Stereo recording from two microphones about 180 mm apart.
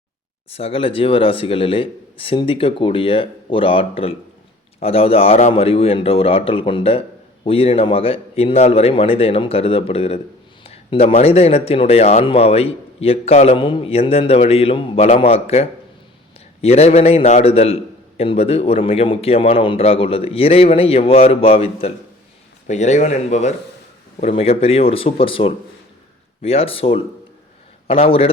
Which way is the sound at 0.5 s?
30° left (ahead or behind).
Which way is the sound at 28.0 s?
35° left (ahead or behind).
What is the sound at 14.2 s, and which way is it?
Speech, 35° left (ahead or behind).